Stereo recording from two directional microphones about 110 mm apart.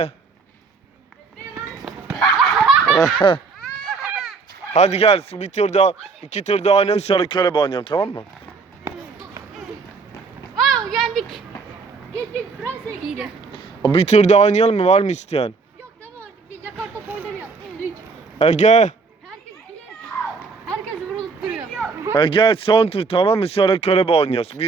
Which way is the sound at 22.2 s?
50° left (ahead or behind).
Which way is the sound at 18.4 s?
90° left.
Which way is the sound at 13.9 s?
85° left.